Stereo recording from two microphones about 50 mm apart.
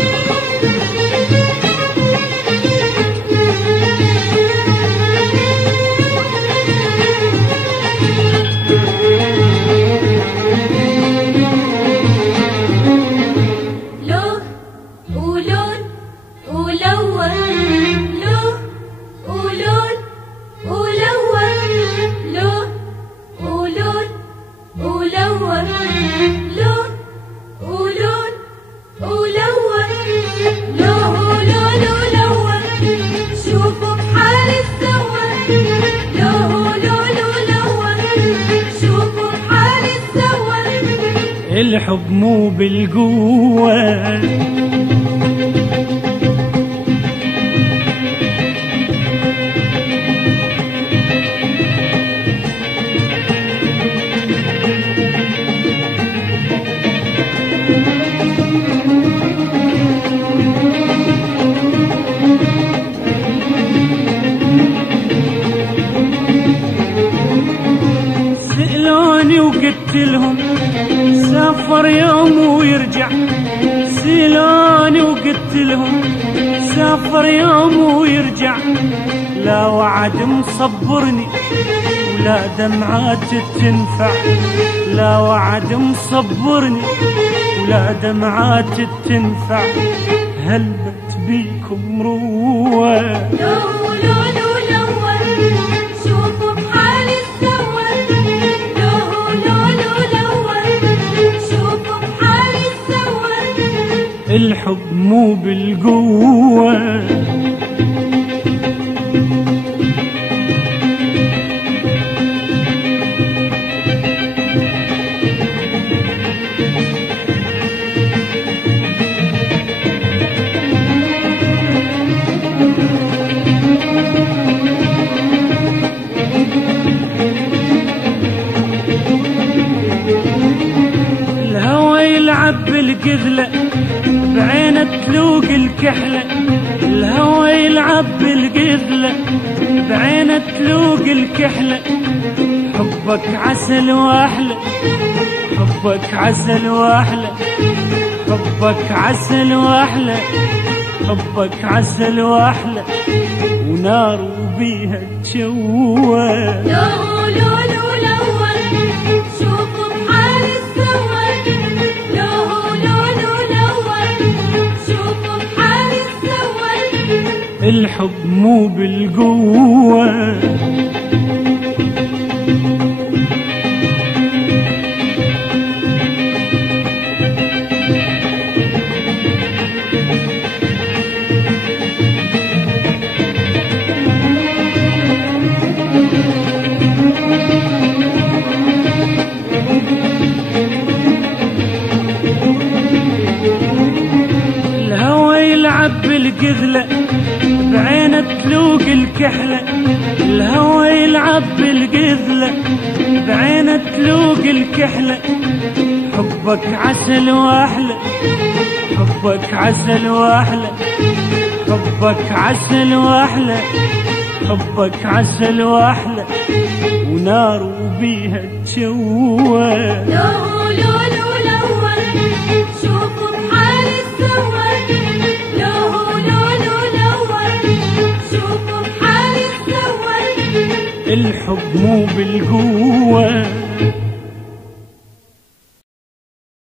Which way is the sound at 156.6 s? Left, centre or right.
Right.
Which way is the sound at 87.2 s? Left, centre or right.
Right.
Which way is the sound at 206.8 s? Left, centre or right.
Right.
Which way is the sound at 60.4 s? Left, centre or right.
Right.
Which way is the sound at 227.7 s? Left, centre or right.
Right.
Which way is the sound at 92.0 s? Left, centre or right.
Right.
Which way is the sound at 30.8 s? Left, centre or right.
Right.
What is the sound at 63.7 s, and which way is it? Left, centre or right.
Music, right.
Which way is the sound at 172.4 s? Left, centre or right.
Right.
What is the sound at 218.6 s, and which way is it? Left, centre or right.
Music, right.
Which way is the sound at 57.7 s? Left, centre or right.
Right.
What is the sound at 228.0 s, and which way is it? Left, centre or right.
Music, right.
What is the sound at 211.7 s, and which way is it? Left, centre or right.
Music, right.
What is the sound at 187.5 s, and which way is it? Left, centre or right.
Music, right.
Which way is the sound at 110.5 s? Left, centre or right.
Right.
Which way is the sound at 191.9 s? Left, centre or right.
Right.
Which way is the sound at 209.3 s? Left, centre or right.
Right.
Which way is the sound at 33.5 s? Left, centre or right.
Right.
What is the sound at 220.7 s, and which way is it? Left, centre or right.
Music, right.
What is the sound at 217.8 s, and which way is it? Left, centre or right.
Music, right.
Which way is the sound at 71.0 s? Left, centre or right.
Right.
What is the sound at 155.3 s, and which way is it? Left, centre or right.
Music, right.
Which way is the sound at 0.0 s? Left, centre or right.
Right.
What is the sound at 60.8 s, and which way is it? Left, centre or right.
Music, right.